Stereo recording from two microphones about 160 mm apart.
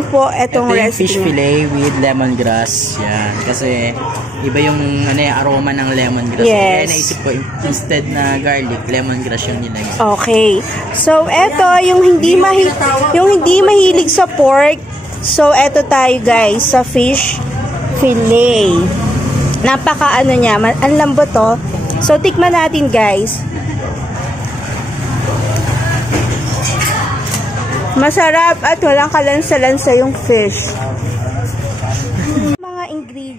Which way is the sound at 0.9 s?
55° right (ahead or behind).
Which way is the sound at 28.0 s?
10° left (ahead or behind).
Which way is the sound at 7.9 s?
60° right (ahead or behind).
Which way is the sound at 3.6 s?
55° right (ahead or behind).